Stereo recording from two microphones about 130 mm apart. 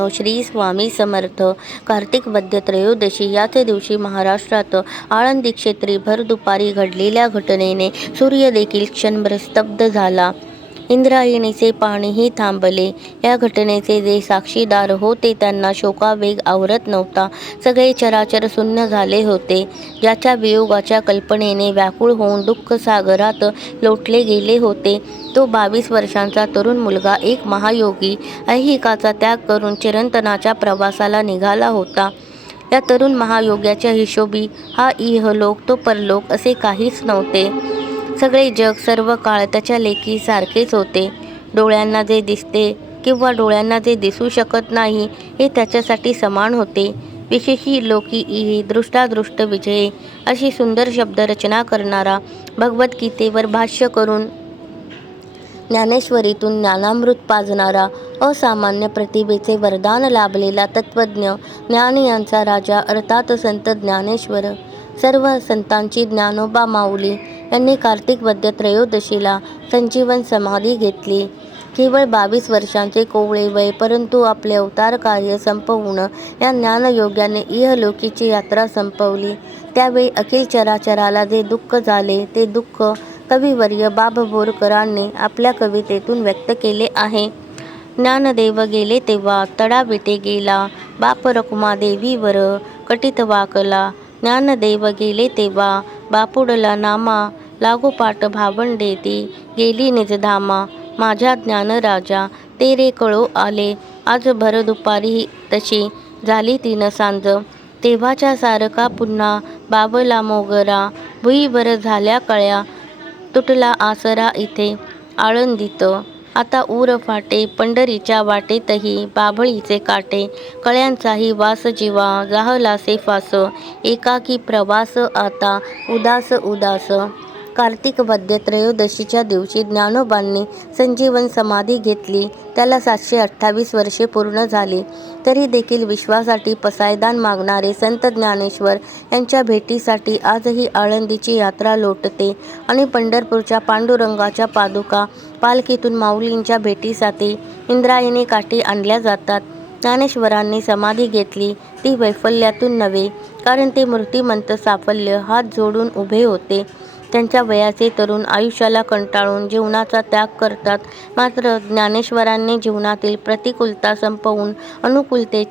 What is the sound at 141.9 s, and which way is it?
A woman's voice, 20° left (ahead or behind).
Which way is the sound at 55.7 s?
25° left (ahead or behind).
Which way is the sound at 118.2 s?
Centre (ahead or behind).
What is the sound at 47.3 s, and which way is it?
Speech, 5° right (ahead or behind).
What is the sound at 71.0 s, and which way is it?
A woman's voice, 25° left (ahead or behind).